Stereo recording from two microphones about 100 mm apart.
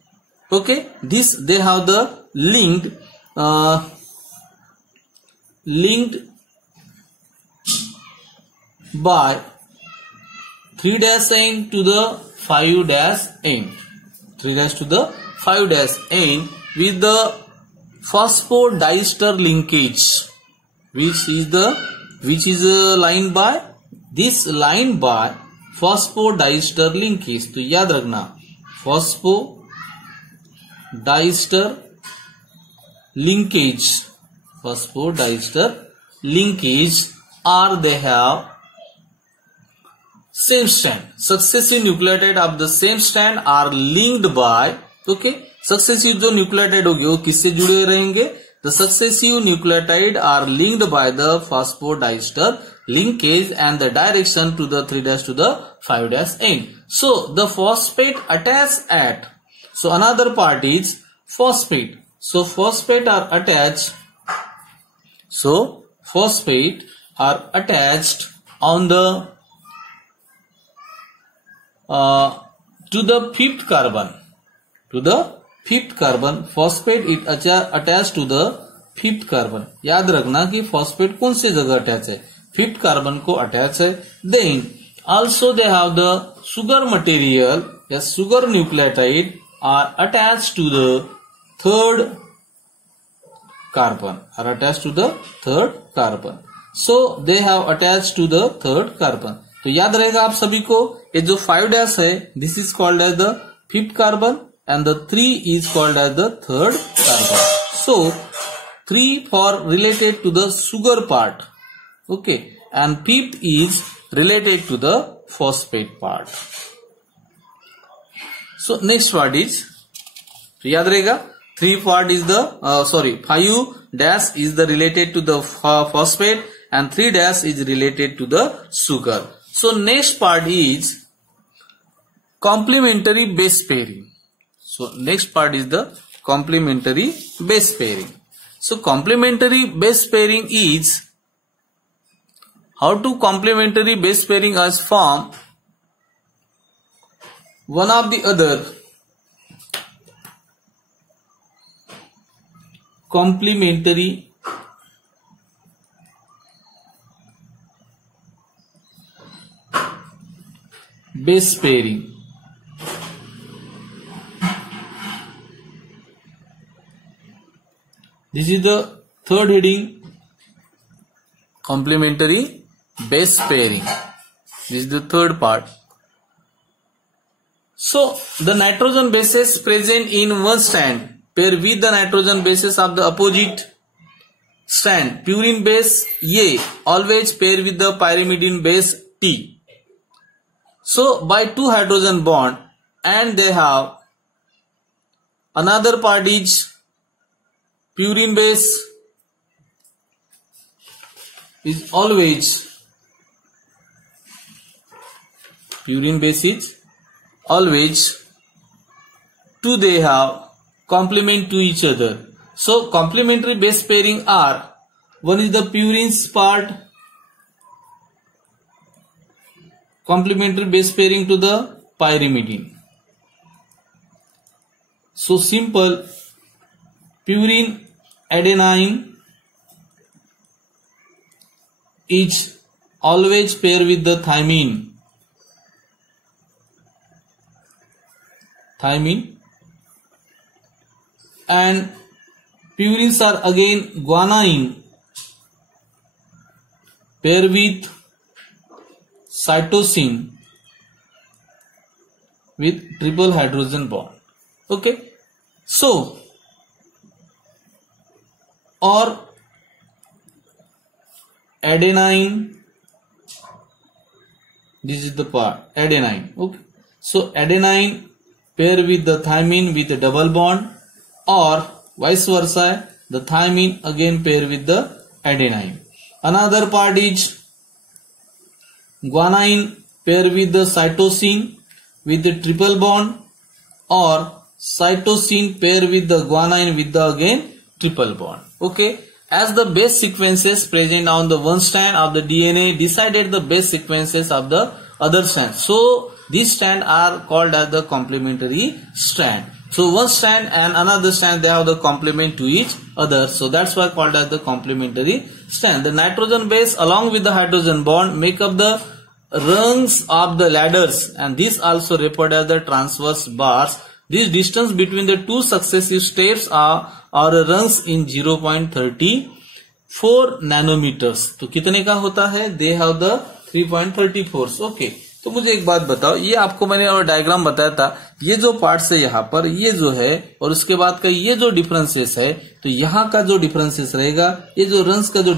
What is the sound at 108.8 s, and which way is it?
Speech, 65° right (ahead or behind).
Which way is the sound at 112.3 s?
65° right (ahead or behind).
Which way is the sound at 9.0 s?
70° right (ahead or behind).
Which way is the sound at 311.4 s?
55° right (ahead or behind).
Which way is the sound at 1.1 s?
50° right (ahead or behind).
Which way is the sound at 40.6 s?
65° right (ahead or behind).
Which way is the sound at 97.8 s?
80° right.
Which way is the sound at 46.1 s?
55° right (ahead or behind).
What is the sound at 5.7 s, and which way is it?
Speech, 80° right.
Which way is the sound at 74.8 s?
80° right.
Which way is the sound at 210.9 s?
60° right (ahead or behind).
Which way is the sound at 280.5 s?
90° right.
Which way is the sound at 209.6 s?
40° right (ahead or behind).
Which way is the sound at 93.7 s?
75° right (ahead or behind).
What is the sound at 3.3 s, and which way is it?
Speech, 70° right (ahead or behind).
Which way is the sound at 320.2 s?
90° right.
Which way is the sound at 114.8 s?
65° right (ahead or behind).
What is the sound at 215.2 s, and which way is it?
Speech, 90° right.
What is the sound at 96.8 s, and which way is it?
Speech, 85° right.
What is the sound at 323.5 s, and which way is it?
Speech, 65° right (ahead or behind).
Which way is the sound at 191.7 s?
50° right (ahead or behind).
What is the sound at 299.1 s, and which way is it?
Speech, 60° right (ahead or behind).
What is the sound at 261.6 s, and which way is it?
Speech, 90° right.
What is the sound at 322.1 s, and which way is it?
Speech, 40° right (ahead or behind).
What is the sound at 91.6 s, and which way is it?
Speech, 70° right (ahead or behind).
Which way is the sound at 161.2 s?
90° right.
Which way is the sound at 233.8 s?
90° right.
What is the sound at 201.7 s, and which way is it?
Speech, 65° right (ahead or behind).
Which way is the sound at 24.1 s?
80° right.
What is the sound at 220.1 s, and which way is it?
Speech, 90° right.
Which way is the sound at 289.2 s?
50° right (ahead or behind).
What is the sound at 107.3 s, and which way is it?
Music, centre (ahead or behind).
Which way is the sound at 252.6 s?
90° right.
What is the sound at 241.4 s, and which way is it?
Speech, 90° right.